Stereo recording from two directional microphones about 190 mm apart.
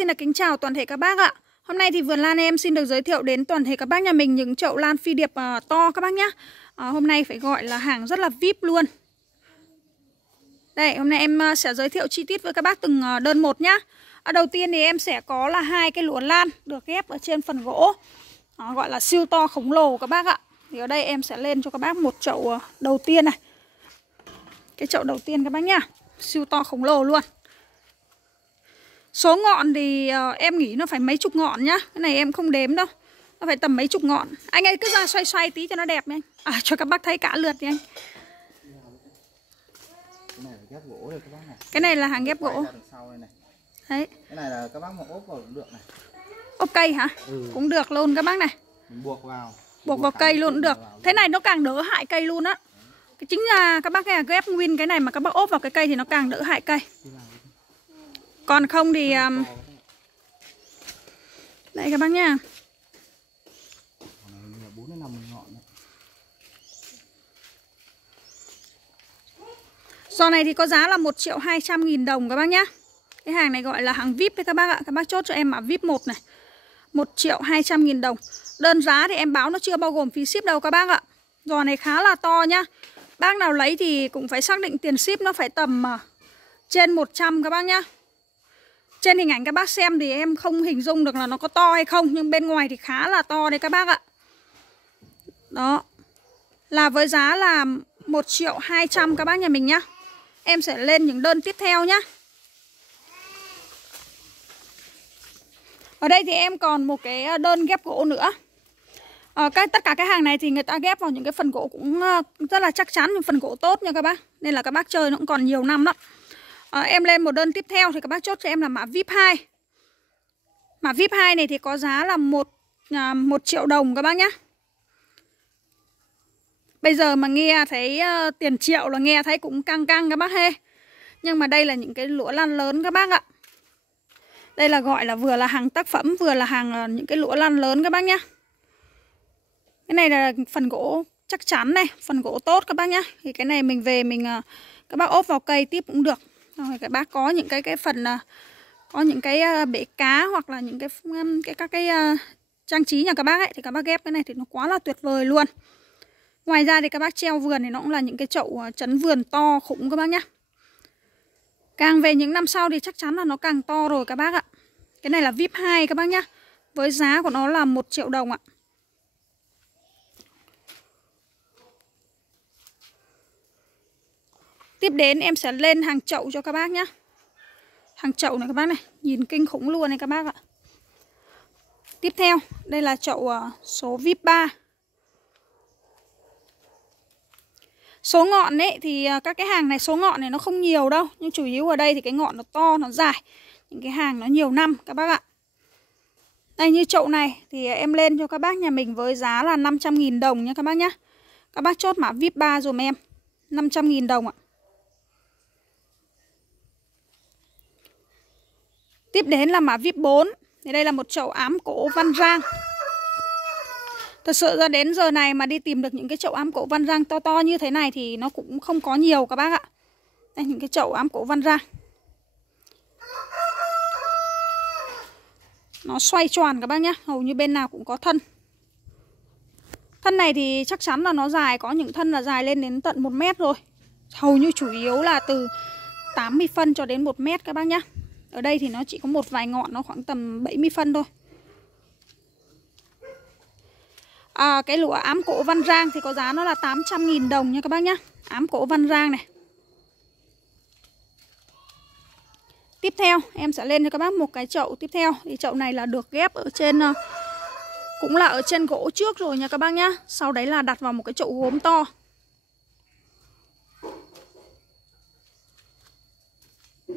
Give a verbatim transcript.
Xin được kính chào toàn thể các bác ạ. Hôm nay thì vườn lan em xin được giới thiệu đến toàn thể các bác nhà mình những chậu lan phi điệp uh, to các bác nhé. uh, Hôm nay phải gọi là hàng rất là vi ai pi luôn. Đây, hôm nay em uh, sẽ giới thiệu chi tiết với các bác từng uh, đơn một nhá. uh, Đầu tiên thì em sẽ có là hai cái luống lan được ghép ở trên phần gỗ, uh, gọi là siêu to khổng lồ các bác ạ. Thì ở đây em sẽ lên cho các bác một chậu uh, đầu tiên này. Cái chậu đầu tiên các bác nhá, siêu to khổng lồ luôn. Số ngọn thì uh, em nghĩ nó phải mấy chục ngọn nhá. Cái này em không đếm đâu, nó phải tầm mấy chục ngọn. Anh ấy cứ ra xoay xoay tí cho nó đẹp nha anh. À, cho các bác thấy cả lượt đi anh. Cái này là ghép gỗ đây các bác này. Cái này là hàng ghép gỗ. Đấy. Cái này là các bác mà ốp vào cũng được này. Ốp cây hả? Ừ. Cũng được luôn các bác này. Mình buộc vào. Buộc, buộc vào cây luôn cũng được. Thế này nó càng đỡ hại cây luôn á. Cái chính là các bác nghe ghép nguyên cái này mà các bác ốp vào cái cây thì nó càng đỡ hại cây. Còn không thì um... đây các bác nha. Giò này thì có giá là một triệu hai trăm nghìn đồng các bác nhá. Cái hàng này gọi là hàng vi ai pi đấy các bác ạ. Các bác chốt cho em mã vi ai pi một này, một triệu hai trăm nghìn đồng. Đơn giá thì em báo nó chưa bao gồm phí ship đâu các bác ạ. Giò này khá là to nhá. Bác nào lấy thì cũng phải xác định tiền ship nó phải tầm uh, trên một trăm các bác nhá. Trên hình ảnh các bác xem thì em không hình dung được là nó có to hay không, nhưng bên ngoài thì khá là to đấy các bác ạ. Đó. Là với giá là một triệu hai trăm các bác nhà mình nhá. Em sẽ lên những đơn tiếp theo nhá. Ở đây thì em còn một cái đơn ghép gỗ nữa. à, cái, Tất cả cái hàng này thì người ta ghép vào những cái phần gỗ cũng rất là chắc chắn, những phần gỗ tốt nha các bác. Nên là các bác chơi nó cũng còn nhiều năm đó. À, em lên một đơn tiếp theo thì các bác chốt cho em là mã vi ai pi hai. Mã vi ai pi hai này thì có giá là một, à, một triệu đồng các bác nhé. Bây giờ mà nghe thấy uh, tiền triệu là nghe thấy cũng căng căng các bác hê. Nhưng mà đây là những cái lũa lan lớn các bác ạ. Đây là gọi là vừa là hàng tác phẩm, vừa là hàng uh, những cái lũa lan lớn các bác nhé. Cái này là phần gỗ chắc chắn này, phần gỗ tốt các bác nhé. Thì cái này mình về mình uh, các bác ốp vào cây tiếp cũng được. Rồi các bác có những cái cái phần uh, có những cái uh, bể cá hoặc là những cái um, cái các cái uh, trang trí nhà các bác ấy thì các bác ghép cái này thì nó quá là tuyệt vời luôn. Ngoài ra thì các bác treo vườn thì nó cũng là những cái chậu trấn vườn to khủng các bác nhá. Càng về những năm sau thì chắc chắn là nó càng to rồi các bác ạ. Cái này là vi ai pi hai các bác nhá. Với giá của nó là một triệu đồng ạ. Tiếp đến em sẽ lên hàng chậu cho các bác nhá. Hàng chậu này các bác này, nhìn kinh khủng luôn này các bác ạ. Tiếp theo, đây là chậu số vi ai pi ba. Số ngọn ấy thì các cái hàng này số ngọn này nó không nhiều đâu, nhưng chủ yếu ở đây thì cái ngọn nó to, nó dài. Những cái hàng nó nhiều năm các bác ạ. Đây như chậu này thì em lên cho các bác nhà mình với giá là năm trăm nghìn đồng nha các bác nhá. Các bác chốt mã vi ai pi ba dùm em, năm trăm nghìn đồng ạ. Tiếp đến là mã vi ai pi bốn. Thì đây là một chậu ám cổ Văn Giang. Thật sự ra đến giờ này mà đi tìm được những cái chậu ám cổ Văn Giang to to như thế này thì nó cũng không có nhiều các bác ạ. Đây những cái chậu ám cổ Văn Giang. Nó xoay tròn các bác nhá, hầu như bên nào cũng có thân. Thân này thì chắc chắn là nó dài, có những thân là dài lên đến tận một mét rồi. Hầu như chủ yếu là từ tám mươi phân cho đến một mét các bác nhá. Ở đây thì nó chỉ có một vài ngọn, nó khoảng tầm bảy mươi phân thôi. À, cái lũa ám cổ Văn Giang thì có giá nó là tám trăm nghìn đồng nha các bác nhá. Ám cổ Văn Giang này. Tiếp theo em sẽ lên cho các bác một cái chậu tiếp theo. Thì chậu này là được ghép ở trên, cũng là ở trên gỗ trước rồi nha các bác nhá. Sau đấy là đặt vào một cái chậu gốm to.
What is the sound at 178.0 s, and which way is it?
A woman's voice, 5° left (ahead or behind).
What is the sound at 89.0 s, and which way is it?
A woman's voice, 5° left (ahead or behind).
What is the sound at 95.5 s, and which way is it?
A woman's voice, 5° left (ahead or behind).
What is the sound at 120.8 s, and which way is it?
A woman's voice, 5° left (ahead or behind).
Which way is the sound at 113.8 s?
10° right (ahead or behind).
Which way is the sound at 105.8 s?
15° left (ahead or behind).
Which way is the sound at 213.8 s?
Centre (ahead or behind).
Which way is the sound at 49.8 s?
Centre (ahead or behind).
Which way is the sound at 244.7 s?
Centre (ahead or behind).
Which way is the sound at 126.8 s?
5° left (ahead or behind).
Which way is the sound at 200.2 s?
Centre (ahead or behind).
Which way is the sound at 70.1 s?
5° left (ahead or behind).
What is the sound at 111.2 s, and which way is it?
Speech, 10° left (ahead or behind).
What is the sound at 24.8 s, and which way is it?
A woman's voice, centre (ahead or behind).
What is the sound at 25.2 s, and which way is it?
Speech, 10° left (ahead or behind).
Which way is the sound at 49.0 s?
15° left (ahead or behind).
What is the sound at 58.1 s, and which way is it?
Speech, centre (ahead or behind).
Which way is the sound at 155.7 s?
Centre (ahead or behind).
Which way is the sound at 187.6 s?
Centre (ahead or behind).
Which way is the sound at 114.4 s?
Centre (ahead or behind).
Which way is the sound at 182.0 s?
Centre (ahead or behind).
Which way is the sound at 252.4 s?
5° left (ahead or behind).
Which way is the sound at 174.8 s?
Centre (ahead or behind).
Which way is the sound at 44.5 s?
Centre (ahead or behind).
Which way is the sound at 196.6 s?
Centre (ahead or behind).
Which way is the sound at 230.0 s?
5° left (ahead or behind).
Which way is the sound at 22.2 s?
10° left (ahead or behind).